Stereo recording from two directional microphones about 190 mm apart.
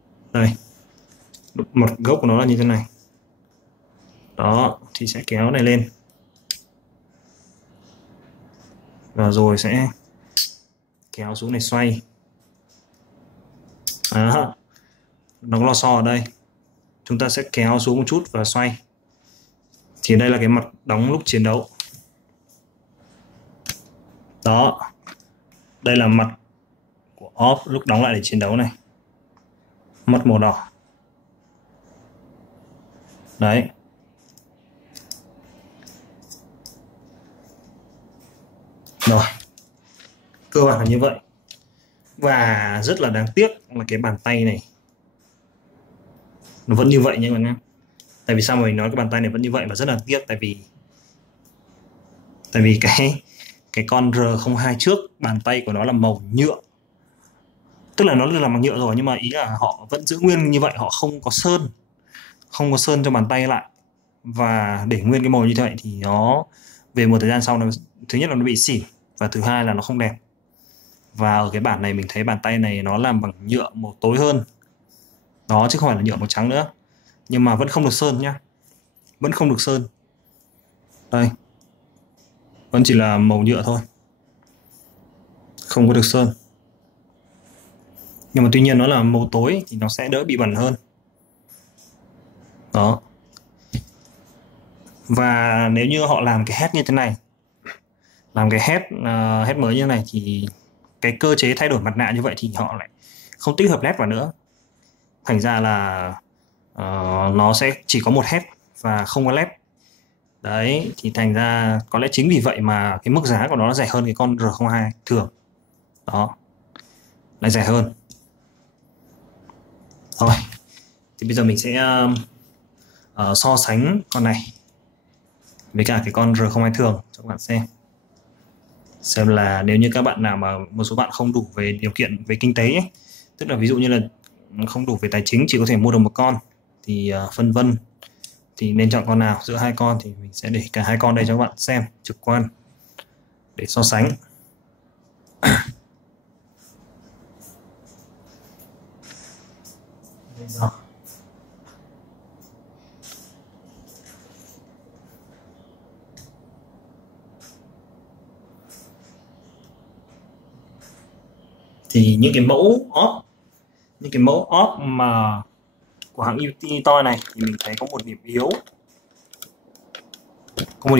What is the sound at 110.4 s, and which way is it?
Speech, 55° left (ahead or behind).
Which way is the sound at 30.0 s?
45° left (ahead or behind).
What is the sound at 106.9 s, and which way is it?
Speech, 55° left (ahead or behind).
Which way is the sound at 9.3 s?
50° left (ahead or behind).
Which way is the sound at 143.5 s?
60° left (ahead or behind).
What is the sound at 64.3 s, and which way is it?
Speech, 45° left (ahead or behind).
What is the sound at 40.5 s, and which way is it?
Speech, 50° left (ahead or behind).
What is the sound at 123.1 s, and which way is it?
Speech, 55° left (ahead or behind).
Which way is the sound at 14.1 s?
50° left (ahead or behind).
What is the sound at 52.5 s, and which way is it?
Speech, 50° left (ahead or behind).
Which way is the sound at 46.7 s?
50° left (ahead or behind).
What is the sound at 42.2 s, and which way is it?
Speech, 55° left (ahead or behind).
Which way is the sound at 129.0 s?
55° left (ahead or behind).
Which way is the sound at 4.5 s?
50° left (ahead or behind).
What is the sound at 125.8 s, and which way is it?
Speech, 50° left (ahead or behind).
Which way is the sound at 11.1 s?
50° left (ahead or behind).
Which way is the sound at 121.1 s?
55° left (ahead or behind).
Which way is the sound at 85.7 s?
55° left (ahead or behind).